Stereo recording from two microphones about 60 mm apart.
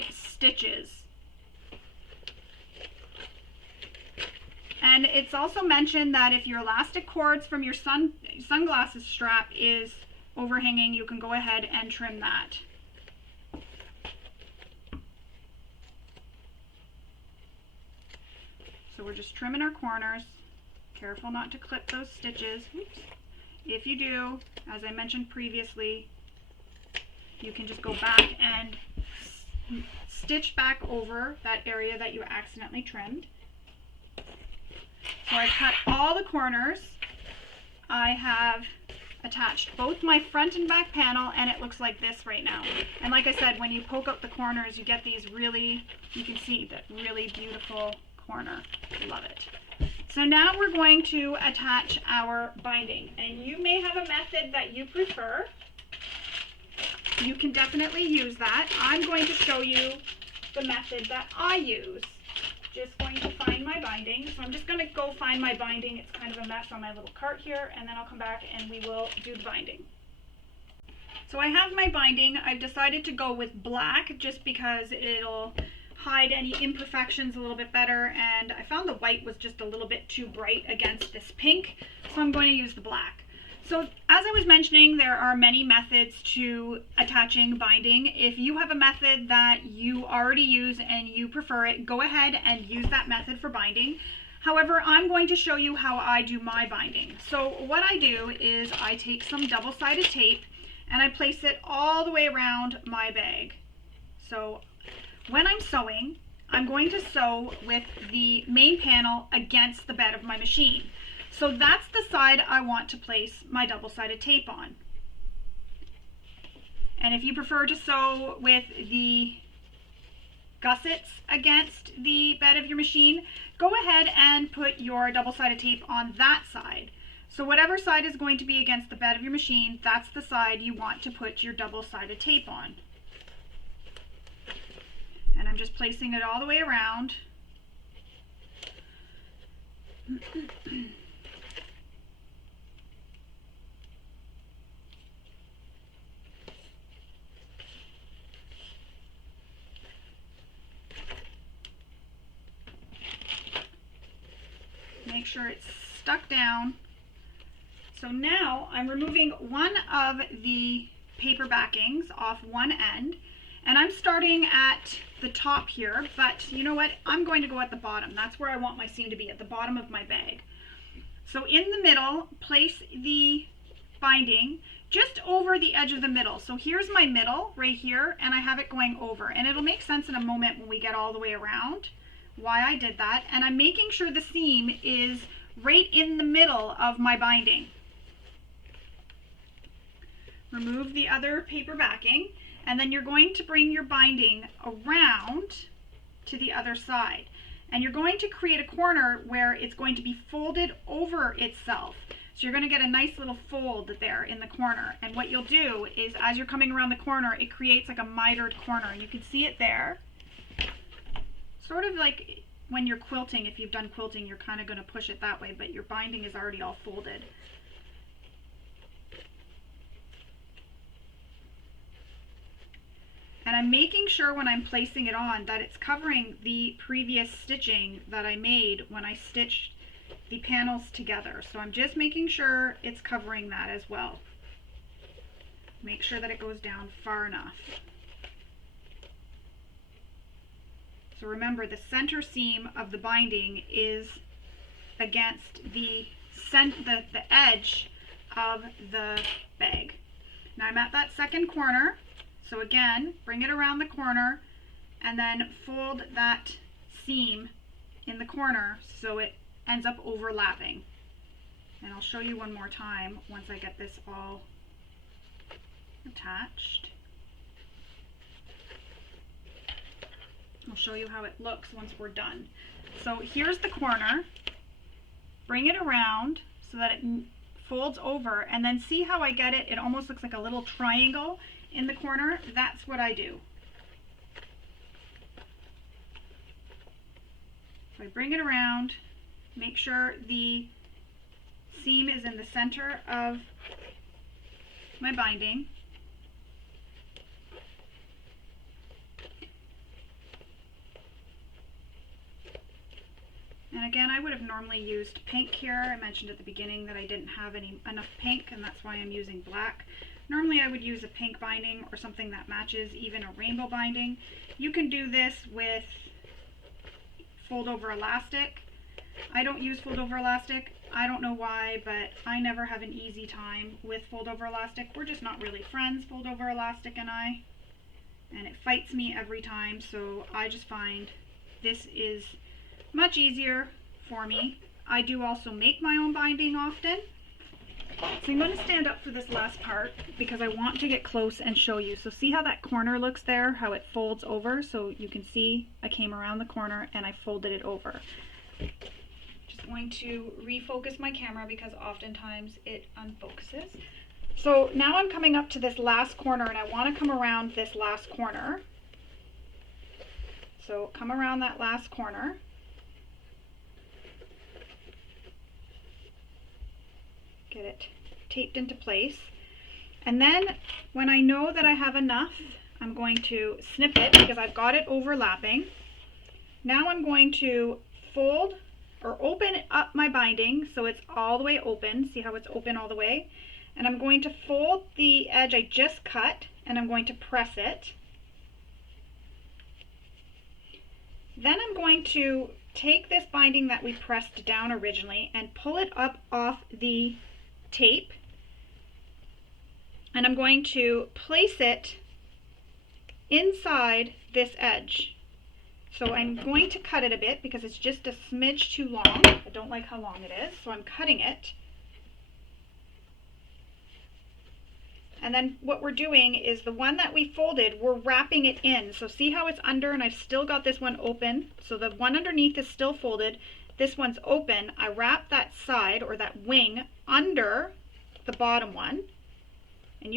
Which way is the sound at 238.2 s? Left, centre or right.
Right.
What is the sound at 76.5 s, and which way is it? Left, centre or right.
Speech, centre.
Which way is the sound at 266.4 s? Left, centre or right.
Right.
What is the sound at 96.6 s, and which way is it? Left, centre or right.
Speech, right.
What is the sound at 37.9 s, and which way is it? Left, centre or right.
Speech, right.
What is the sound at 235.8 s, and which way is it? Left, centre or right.
A woman's voice, right.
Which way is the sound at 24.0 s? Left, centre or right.
Right.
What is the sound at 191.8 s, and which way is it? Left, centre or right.
A woman's voice, right.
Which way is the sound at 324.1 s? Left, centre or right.
Centre.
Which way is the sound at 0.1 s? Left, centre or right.
Right.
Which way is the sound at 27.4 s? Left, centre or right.
Right.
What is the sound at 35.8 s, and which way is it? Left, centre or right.
Speech, right.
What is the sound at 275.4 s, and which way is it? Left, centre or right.
A woman's voice, right.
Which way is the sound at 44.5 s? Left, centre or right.
Right.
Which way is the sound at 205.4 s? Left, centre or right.
Right.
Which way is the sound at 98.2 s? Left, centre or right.
Right.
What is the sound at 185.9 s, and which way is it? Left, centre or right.
A woman's voice, right.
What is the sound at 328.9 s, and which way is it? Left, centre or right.
A woman's voice, right.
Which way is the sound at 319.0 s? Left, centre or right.
Right.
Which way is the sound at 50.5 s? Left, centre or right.
Right.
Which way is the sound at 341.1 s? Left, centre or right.
Right.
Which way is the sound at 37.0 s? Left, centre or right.
Centre.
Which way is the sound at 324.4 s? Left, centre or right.
Right.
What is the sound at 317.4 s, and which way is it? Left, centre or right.
A woman's voice, right.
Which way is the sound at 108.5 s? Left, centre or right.
Right.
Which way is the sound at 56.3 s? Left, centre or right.
Right.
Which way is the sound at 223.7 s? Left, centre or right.
Right.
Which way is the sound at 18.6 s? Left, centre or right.
Right.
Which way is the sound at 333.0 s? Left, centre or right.
Right.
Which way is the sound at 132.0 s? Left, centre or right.
Right.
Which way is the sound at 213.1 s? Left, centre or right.
Right.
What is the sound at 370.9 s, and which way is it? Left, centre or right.
Speech, right.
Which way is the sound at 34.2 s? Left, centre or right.
Right.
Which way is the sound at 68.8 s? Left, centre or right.
Right.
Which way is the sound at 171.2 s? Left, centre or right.
Right.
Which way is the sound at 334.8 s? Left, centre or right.
Right.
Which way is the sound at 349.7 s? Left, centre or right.
Centre.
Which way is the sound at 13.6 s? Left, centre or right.
Right.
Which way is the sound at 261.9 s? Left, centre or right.
Right.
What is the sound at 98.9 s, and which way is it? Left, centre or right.
A woman's voice, right.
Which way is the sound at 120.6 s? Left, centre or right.
Right.